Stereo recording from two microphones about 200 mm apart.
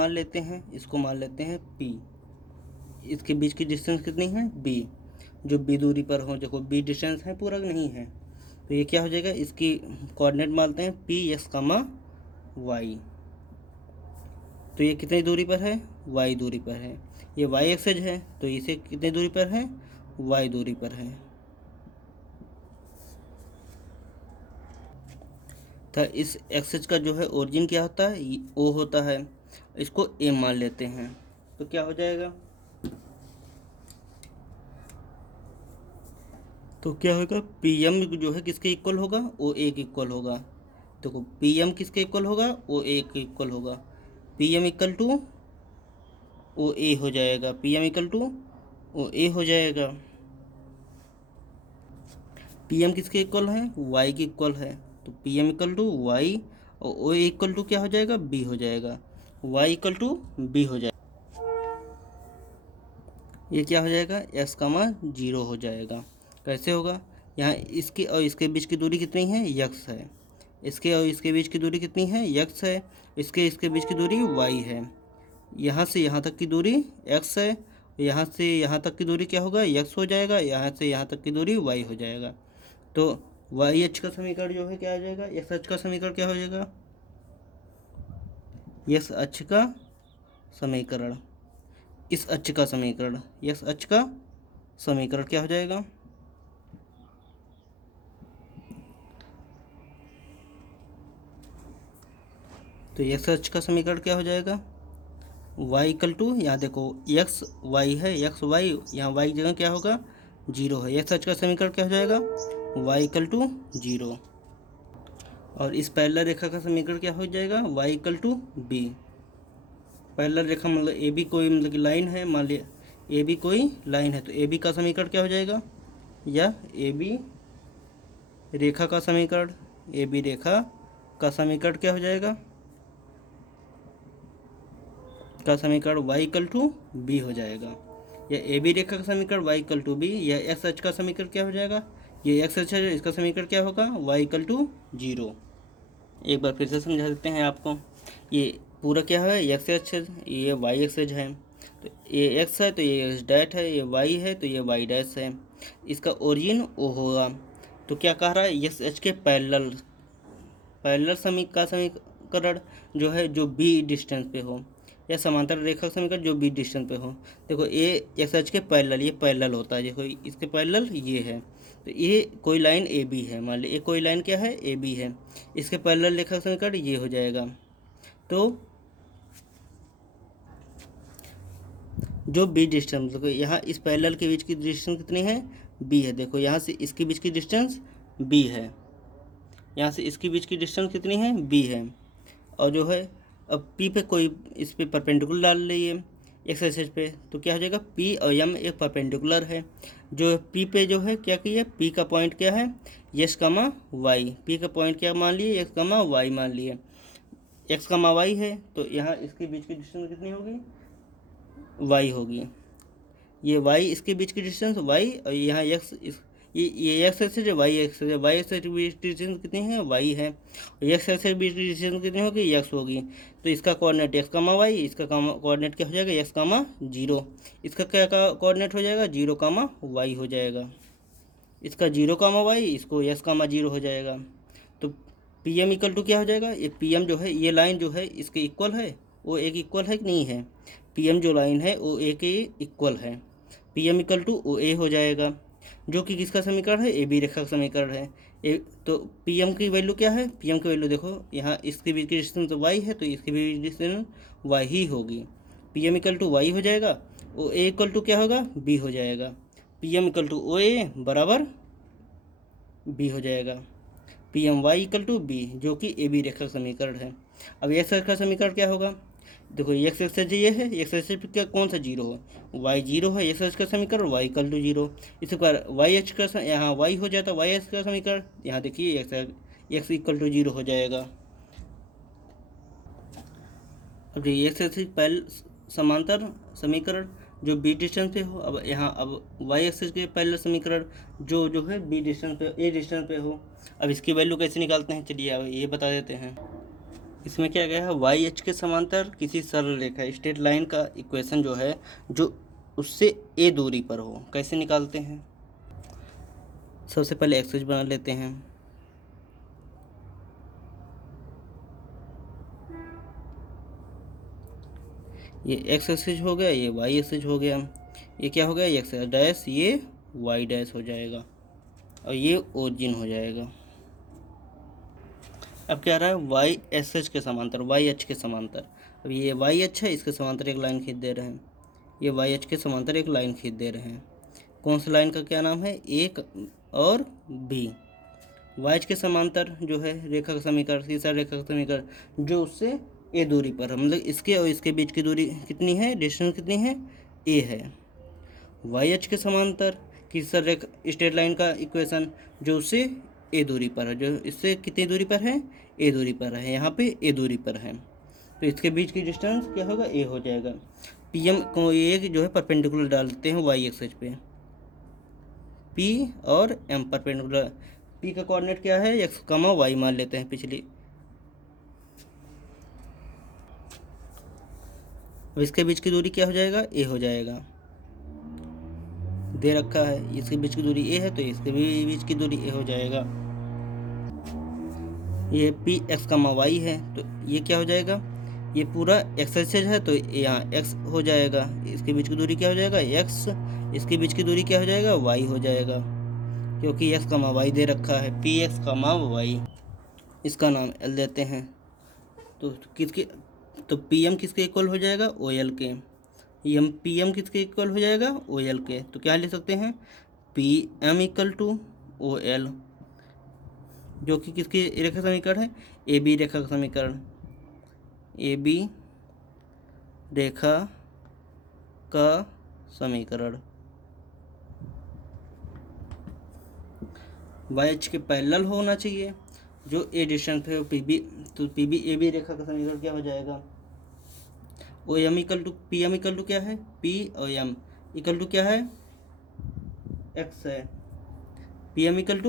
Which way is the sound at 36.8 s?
45° left (ahead or behind).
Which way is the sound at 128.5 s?
55° left (ahead or behind).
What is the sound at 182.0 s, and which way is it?
Speech, 45° left (ahead or behind).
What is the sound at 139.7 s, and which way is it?
Speech, 55° left (ahead or behind).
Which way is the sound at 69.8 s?
50° left (ahead or behind).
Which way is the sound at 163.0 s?
45° left (ahead or behind).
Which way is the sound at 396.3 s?
45° left (ahead or behind).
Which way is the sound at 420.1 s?
55° left (ahead or behind).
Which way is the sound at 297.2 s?
30° left (ahead or behind).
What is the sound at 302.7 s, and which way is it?
Speech, 20° left (ahead or behind).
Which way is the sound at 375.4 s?
50° left (ahead or behind).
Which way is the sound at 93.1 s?
50° left (ahead or behind).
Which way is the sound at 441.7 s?
55° left (ahead or behind).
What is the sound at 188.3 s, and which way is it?
A man's voice, 30° left (ahead or behind).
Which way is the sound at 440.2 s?
60° left (ahead or behind).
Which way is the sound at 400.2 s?
45° left (ahead or behind).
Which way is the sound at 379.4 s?
45° left (ahead or behind).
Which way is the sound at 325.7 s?
35° left (ahead or behind).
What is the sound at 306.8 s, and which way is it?
A man's voice, 50° left (ahead or behind).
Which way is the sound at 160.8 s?
45° left (ahead or behind).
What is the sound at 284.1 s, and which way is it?
Speech, 50° left (ahead or behind).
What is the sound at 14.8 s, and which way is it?
Speech, 45° left (ahead or behind).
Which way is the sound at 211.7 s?
45° left (ahead or behind).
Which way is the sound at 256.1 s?
45° left (ahead or behind).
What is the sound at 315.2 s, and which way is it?
A man's voice, 45° left (ahead or behind).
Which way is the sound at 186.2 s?
45° left (ahead or behind).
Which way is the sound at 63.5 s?
45° left (ahead or behind).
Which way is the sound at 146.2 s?
25° left (ahead or behind).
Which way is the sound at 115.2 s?
50° left (ahead or behind).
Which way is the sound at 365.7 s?
50° left (ahead or behind).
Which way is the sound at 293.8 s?
40° left (ahead or behind).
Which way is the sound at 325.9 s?
35° left (ahead or behind).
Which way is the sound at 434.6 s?
50° left (ahead or behind).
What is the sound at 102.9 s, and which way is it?
Speech, 50° left (ahead or behind).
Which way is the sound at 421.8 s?
55° left (ahead or behind).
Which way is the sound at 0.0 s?
50° left (ahead or behind).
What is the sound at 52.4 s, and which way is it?
Speech, 45° left (ahead or behind).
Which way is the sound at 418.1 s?
55° left (ahead or behind).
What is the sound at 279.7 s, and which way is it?
Speech, 45° left (ahead or behind).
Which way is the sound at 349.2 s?
45° left (ahead or behind).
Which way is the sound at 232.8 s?
45° left (ahead or behind).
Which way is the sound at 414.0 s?
55° left (ahead or behind).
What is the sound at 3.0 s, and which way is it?
Speech, 50° left (ahead or behind).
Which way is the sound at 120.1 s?
55° left (ahead or behind).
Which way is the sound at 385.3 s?
45° left (ahead or behind).